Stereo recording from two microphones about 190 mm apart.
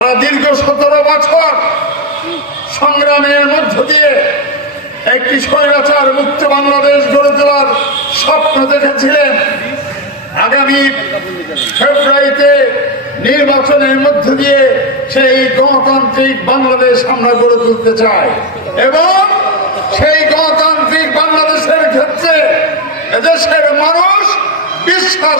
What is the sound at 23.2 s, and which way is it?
A man's voice, 50° left (ahead or behind).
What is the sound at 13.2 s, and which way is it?
A man's voice, 50° left (ahead or behind).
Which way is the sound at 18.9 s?
50° left (ahead or behind).